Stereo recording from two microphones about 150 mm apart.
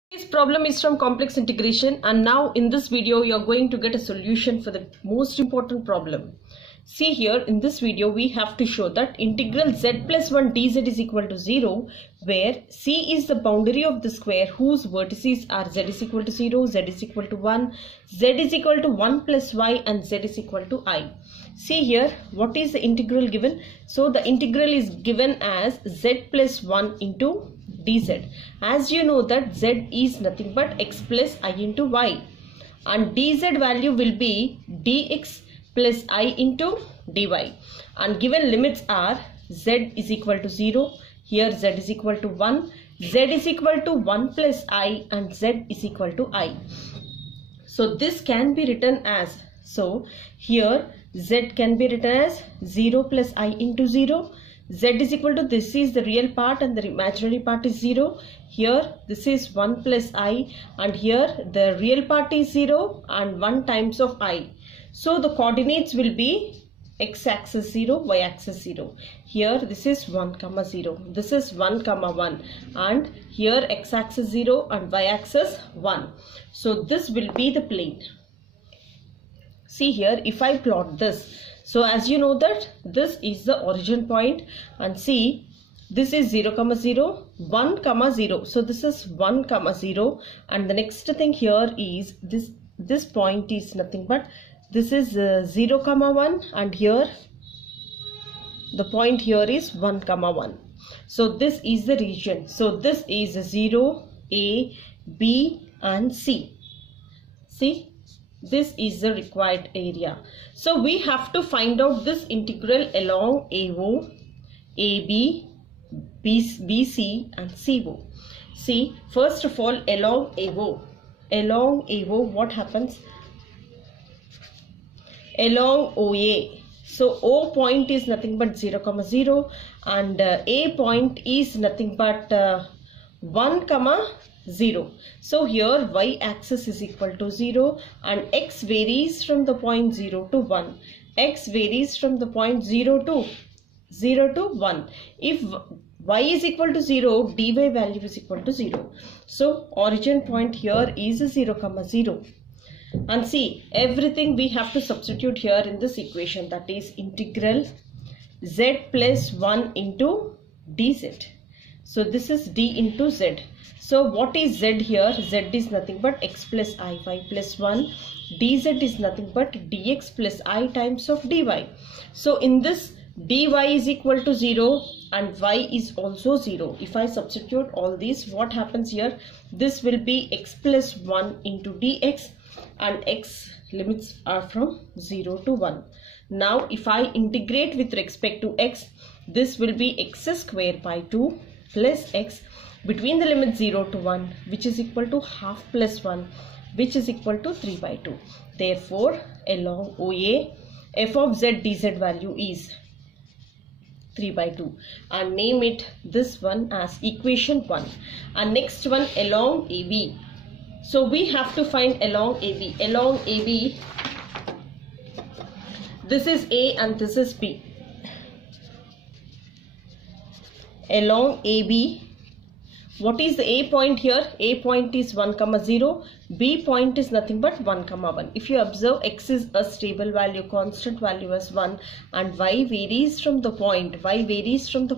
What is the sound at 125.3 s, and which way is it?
Speech, 50° left (ahead or behind).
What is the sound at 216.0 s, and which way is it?
A woman's voice, 30° left (ahead or behind).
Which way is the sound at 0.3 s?
35° left (ahead or behind).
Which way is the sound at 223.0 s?
45° left (ahead or behind).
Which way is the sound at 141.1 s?
45° left (ahead or behind).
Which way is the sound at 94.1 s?
55° left (ahead or behind).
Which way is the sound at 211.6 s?
35° left (ahead or behind).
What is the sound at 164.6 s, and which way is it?
A woman's voice, 45° left (ahead or behind).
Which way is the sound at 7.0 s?
40° left (ahead or behind).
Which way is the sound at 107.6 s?
40° left (ahead or behind).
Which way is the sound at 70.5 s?
40° left (ahead or behind).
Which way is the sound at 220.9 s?
45° left (ahead or behind).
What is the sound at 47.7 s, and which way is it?
A woman's voice, 40° left (ahead or behind).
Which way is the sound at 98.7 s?
55° left (ahead or behind).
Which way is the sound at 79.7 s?
50° left (ahead or behind).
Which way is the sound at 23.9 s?
50° left (ahead or behind).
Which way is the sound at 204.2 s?
45° left (ahead or behind).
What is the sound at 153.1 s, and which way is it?
A woman's voice, 40° left (ahead or behind).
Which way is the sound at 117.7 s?
45° left (ahead or behind).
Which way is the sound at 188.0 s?
45° left (ahead or behind).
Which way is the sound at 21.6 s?
50° left (ahead or behind).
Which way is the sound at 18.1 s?
50° left (ahead or behind).